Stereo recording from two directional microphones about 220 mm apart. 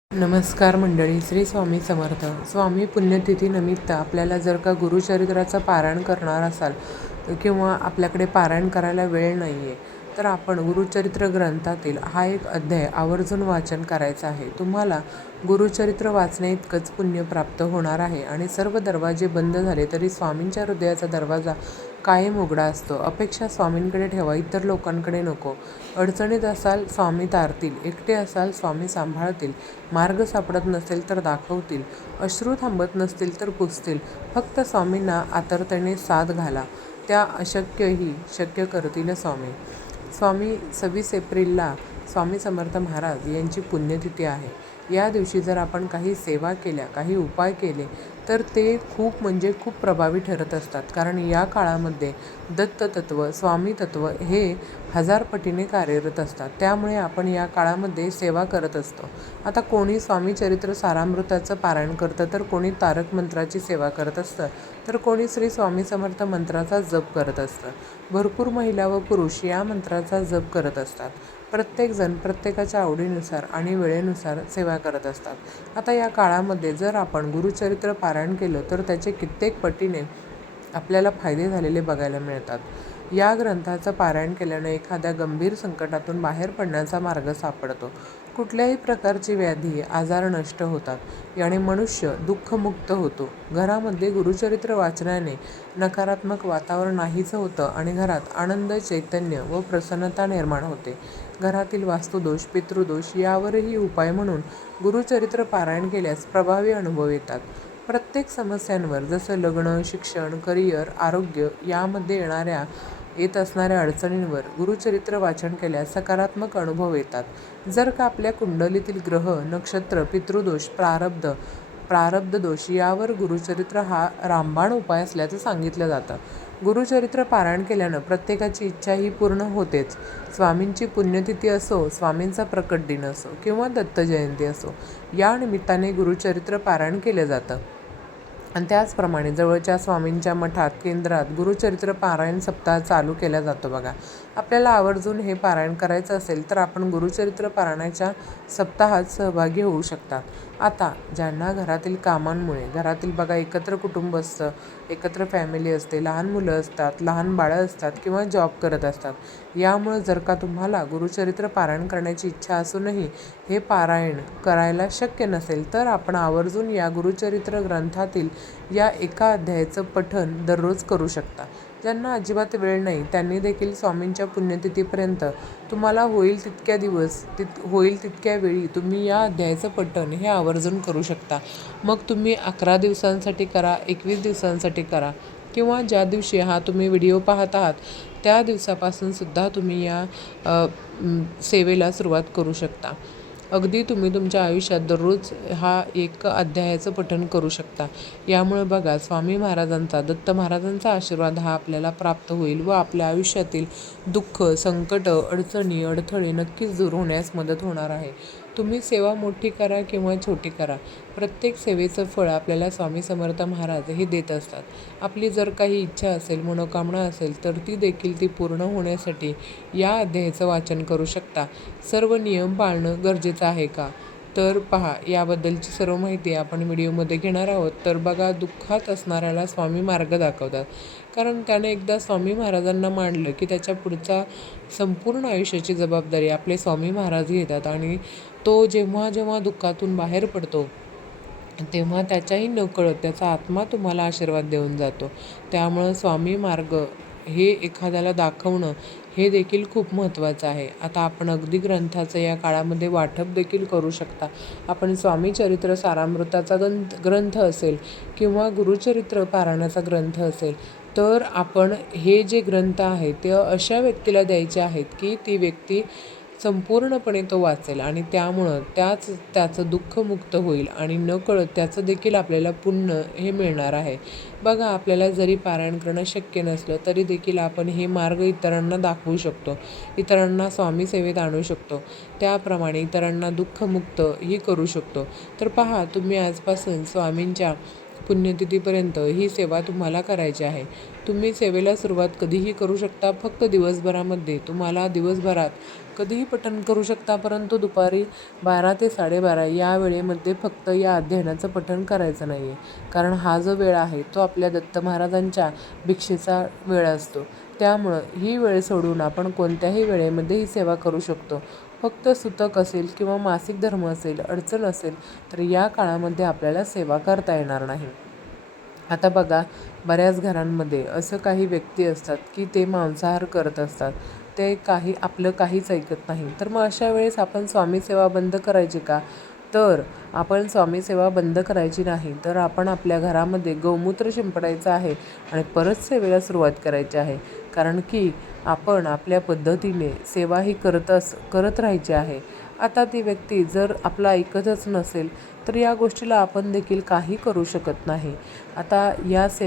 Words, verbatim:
नमस्कार मंडळी, श्री स्वामी समर्थ. स्वामी पुण्यतिथीनिमित्त आपल्याला जर का गुरुचरित्राचं पारायण करणार असाल किंवा आपल्याकडे पारायण करायला वेळ नाही आहे तर आपण गुरुचरित्र ग्रंथातील हा एक अध्याय आवर्जून वाचन करायचा आहे. तुम्हाला गुरुचरित्र वाचण्या इतकंच पुण्य प्राप्त होणार आहे आणि सर्व दरवाजे बंद झाले तरी स्वामींच्या हृदयाचा दरवाजा कायम उघडा असतो. अपेक्षा स्वामींकडे ठेवा, इतर लोकांकडे नको. अडचणीत असाल स्वामी तारतील, एकटे असाल स्वामी सांभाळतील, मार्ग सापडत नसेल तर दाखवतील, अश्रू थांबत नसतील तर पुसतील. फक्त स्वामींना आतरतेने साथ घाला, त्या अशक्यही शक्य करतील स्वामी. स्वामी सव्वीस एप्रिलला स्वामी समर्थ महाराज यांची पुण्यतिथी आहे. या दिवशी जर आपण काही सेवा केल्या, काही उपाय केले तर ते खूप म्हणजे खूप प्रभावी ठरत असतात. कारण या काळामध्ये दत्त तत्व, स्वामी तत्व हे हजार पटीने कार्यरत असतात. त्यामुळे आपण या काळामध्ये सेवा करत असतो. आता कोणी स्वामी चरित्र सारामृताचं पारायण करतं, तर कोणी तारक मंत्राची सेवा करत असतं, तर कोणी श्री स्वामी समर्थ मंत्राचा जप करत असतं. भरपूर महिला व पुरुष या मंत्राचा जप करत असतात. प्रत्येकजण प्रत्येकाच्या आवडीनुसार आणि वेळेनुसार सेवा करत असतात. आता या काळामध्ये जर आपण गुरुचरित्र पारायण केलं तर त्याचे कित्येक पटीने आपल्याला फायदे झालेले बघायला मिळतात. या ग्रंथाचं पारायण केल्याने एखाद्या गंभीर संकटातून बाहेर पडण्याचा मार्ग सापडतो. कुठल्याही प्रकारची व्याधी, आजार नष्ट होतात. याने मनुष्य दुःखमुक्त होतो. घरामध्ये गुरुचरित्र वाचण्याने नकारात्मक वातावरण नाहीच होतं आणि घरात आनंद, चैतन्य व प्रसन्नता निर्माण होते. घरातील वास्तुदोष, पितृदोष यावरही उपाय म्हणून गुरुचरित्र पारायण केल्यास प्रभावी अनुभव येतात. प्रत्येक समस्यांवर, जसं लग्न, शिक्षण, करिअर, आरोग्य यामध्ये येणाऱ्या येत असणाऱ्या अडचणींवर गुरुचरित्र वाचन केल्यास सकारात्मक अनुभव येतात. जर का आपल्या कुंडलीतील ग्रह, नक्षत्र, पितृदोष, प्रारब्ध प्रारब्ध दोष यावर गुरुचरित्र हा रामबाण उपाय असल्याचं सांगितलं जातं. गुरुचरित्र पारायण केल्यानं प्रत्येकाची इच्छा ही पूर्ण होतेच. स्वामींची पुण्यतिथी असो, स्वामींचा प्रकट दिन असो किंवा दत्त जयंती असो, या निमित्ताने गुरुचरित्र पारायण केलं जातं. आणि त्याचप्रमाणे जवळच्या स्वामींच्या मठात, केंद्रात गुरुचरित्र पारायण सप्ताह चालू केला जातो बघा. आपल्याला आवर्जून हे पारायण करायचं असेल तर आपण गुरुचरित्र पारायणाच्या सप्ताहात सहभागी होऊ शकतात. आता ज्यांना घरातील कामांमुळे, घरातील बघा एकत्र कुटुंब असतं, एकत्र फॅमिली असते, लहान मुलं असतात, लहान बाळं असतात किंवा जॉब करत असतात, यामुळे जर का तुम्हाला गुरुचरित्र पारायण करण्याची इच्छा असूनही हे पारायण करायला शक्य नसेल तर आपण आवर्जून या गुरुचरित्र ग्रंथातील या एका अध्यायाचं पठण दररोज करू शकता. ज्यांना अजिबात वेळ नाही त्यांनी देखील स्वामींच्या पुण्यतिथीपर्यंत तुम्हाला होईल तितक्या दिवस तित होईल तितक्या वेळी तुम्ही या अध्यायाचं पठण हे आवर्जून करू शकता. मग तुम्ही अकरा दिवसांसाठी करा, एकवीस दिवसांसाठी करा किंवा ज्या दिवशी हा तुम्ही व्हिडिओ पाहत आहात त्या दिवसापासूनसुद्धा तुम्ही या सेवेला सुरुवात करू शकता. अगदी तुम्ही तुमच्या आयुष्यात दररोज हा एक अध्यायाचं पठण करू शकता. यामुळे बघा स्वामी महाराजांचा दत्त महाराजांचा आशीर्वाद हा आपल्याला प्राप्त होईल व आपल्या आयुष्यातील दुःख, संकट, अडचणी, अडथळे नक्कीच दूर होण्यास मदत होणार आहे. तुम्ही सेवा मोठी करा किंवा छोटी करा, प्रत्येक सेवेचं फळ आपल्याला स्वामी समर्थ महाराज हे देत असतात. आपली जर काही इच्छा असेल, मनोकामना असेल तर ती देखील ती पूर्ण होण्यासाठी या अध्यायाचं वाचन करू शकता. सर्व नियम पाळणं गरजेचं आहे का? तर पहा, याबद्दलची सर्व माहिती आपण व्हिडिओमध्ये घेणार आहोत. तर बघा, दुःखात असणाऱ्याला स्वामी मार्ग दाखवतात. कारण त्याने एकदा स्वामी महाराजांना मांडलं की त्याच्या पुढच्या संपूर्ण आयुष्याची जबाबदारी आपले स्वामी महाराज घेतात. आणि तो जेव्हा जेव्हा दुःखातून बाहेर पडतो तेव्हा त्याच्याही नकळत त्याचा आत्मा तुम्हाला आशीर्वाद देऊन जातो. त्यामुळं स्वामी मार्ग हे एखाद्याला दाखवणं हे देखील खूप महत्त्वाचं आहे. आता आपण अगदी ग्रंथाचं या काळामध्ये वाटप देखील करू शकता. आपण स्वामी चरित्र सारामृताचा ग्रंथ ग्रंथ असेल किंवा गुरुचरित्र पारायणाचा ग्रंथ असेल तर आपण हे जे ग्रंथ आहे ते अशा व्यक्तीला द्यायचे आहेत की ती व्यक्ती संपूर्णपणे तो वाचेल आणि त्यामुळं त्याच त्याचं दुःख मुक्त होईल आणि नकळत त्याचं देखील आपल्याला पुण्य हे मिळणार आहे. बघा, आपल्याला जरी पारायण करणं शक्य नसलं तरी देखील आपण हे मार्ग इतरांना दाखवू शकतो, इतरांना स्वामी सेवेत आणू शकतो. त्याप्रमाणे इतरांना दुःखमुक्त ही करू शकतो. तर पहा, तुम्ही आजपासून स्वामींच्या पुण्यतिथीपर्यंत ही सेवा तुम्हाला करायची आहे. तुम्ही सेवेला सुरुवात कधीही करू शकता. फक्त दिवसभरामध्ये तुम्हाला दिवसभरात कधीही पठण करू शकता, परंतु दुपारी बारा ते साडेबारा या वेळेमध्ये फक्त या अध्ययनाचं पठण करायचं नाही आहे. कारण हा जो वेळ आहे तो आपल्या दत्त महाराजांच्या भिक्षेचा वेळ असतो. त्यामुळं ही वेळ सोडून आपण कोणत्याही वेळेमध्ये ही सेवा करू शकतो. फक्त सुतक असेल किंवा मासिक धर्म असेल, अडचण असेल तर या काळामध्ये आपल्याला सेवा करता येणार नाही. आता बघा, बऱ्याच घरांमध्ये असं काही व्यक्ती असतात की ते मांसाहार करत असतात, ते काही आपलं काहीच ऐकत नाही. तर मग अशा वेळेस आपण स्वामी सेवा बंद करायची का? तर आपण स्वामी सेवा बंद करायची नाही, तर आपण आपल्या घरामध्ये गौमूत्र शिंपडायचं आहे आणि परत सेवेला सुरुवात करायची आहे. कारण की आपण आपल्या पद्धतीने सेवा ही करत अस करत राहायची आहे. आता ती व्यक्ती जर आपलं ऐकतच नसेल तर या गोष्टीला आपण देखील काही करू शकत नाही. आता या से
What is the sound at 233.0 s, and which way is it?
Speech, 25° left (ahead or behind).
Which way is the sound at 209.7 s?
20° left (ahead or behind).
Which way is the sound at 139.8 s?
15° left (ahead or behind).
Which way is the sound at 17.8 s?
15° left (ahead or behind).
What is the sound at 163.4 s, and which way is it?
A woman's voice, 15° left (ahead or behind).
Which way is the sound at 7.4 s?
15° left (ahead or behind).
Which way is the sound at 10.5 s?
15° left (ahead or behind).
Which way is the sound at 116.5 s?
15° left (ahead or behind).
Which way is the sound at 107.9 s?
15° left (ahead or behind).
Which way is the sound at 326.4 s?
10° left (ahead or behind).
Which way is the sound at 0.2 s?
15° left (ahead or behind).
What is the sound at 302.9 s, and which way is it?
Speech, 15° left (ahead or behind).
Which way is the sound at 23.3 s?
15° left (ahead or behind).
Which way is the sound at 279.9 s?
25° left (ahead or behind).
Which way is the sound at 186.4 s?
20° left (ahead or behind).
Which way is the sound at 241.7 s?
25° left (ahead or behind).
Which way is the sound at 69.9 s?
15° left (ahead or behind).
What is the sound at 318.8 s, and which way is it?
Speech, 15° left (ahead or behind).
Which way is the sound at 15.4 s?
15° left (ahead or behind).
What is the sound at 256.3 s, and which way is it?
Speech, 20° left (ahead or behind).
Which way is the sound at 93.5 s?
15° left (ahead or behind).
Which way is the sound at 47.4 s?
15° left (ahead or behind).